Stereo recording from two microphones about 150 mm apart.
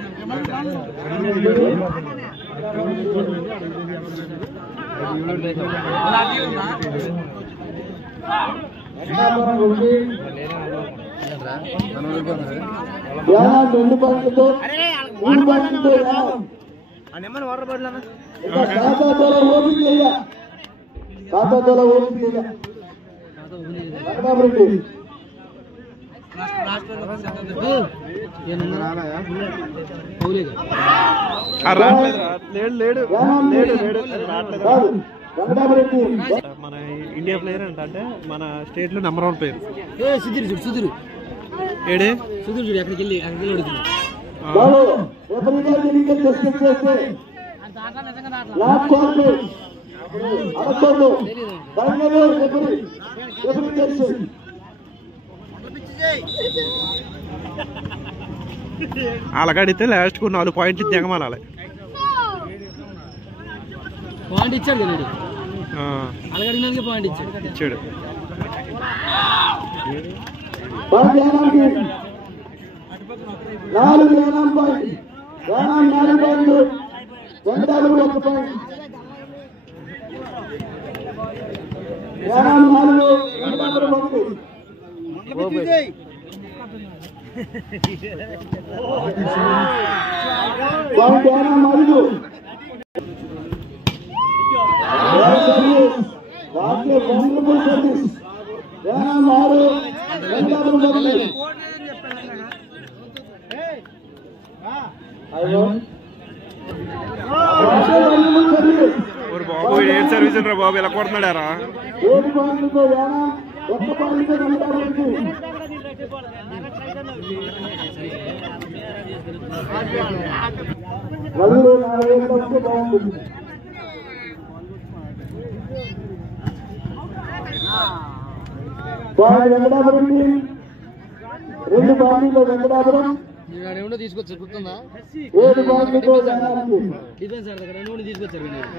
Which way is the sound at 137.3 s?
50° left (ahead or behind).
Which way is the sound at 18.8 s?
40° right (ahead or behind).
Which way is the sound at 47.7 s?
25° right (ahead or behind).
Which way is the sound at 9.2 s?
45° right (ahead or behind).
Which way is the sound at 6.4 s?
20° right (ahead or behind).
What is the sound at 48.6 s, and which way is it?
A man's voice, 45° right (ahead or behind).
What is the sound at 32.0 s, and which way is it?
Speech, 20° right (ahead or behind).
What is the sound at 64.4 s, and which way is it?
Speech, 35° left (ahead or behind).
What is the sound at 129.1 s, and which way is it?
A man's voice, 45° right (ahead or behind).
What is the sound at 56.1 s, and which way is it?
A man's voice, 30° right (ahead or behind).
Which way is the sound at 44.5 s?
40° right (ahead or behind).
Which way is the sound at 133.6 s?
25° left (ahead or behind).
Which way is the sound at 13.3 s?
35° right (ahead or behind).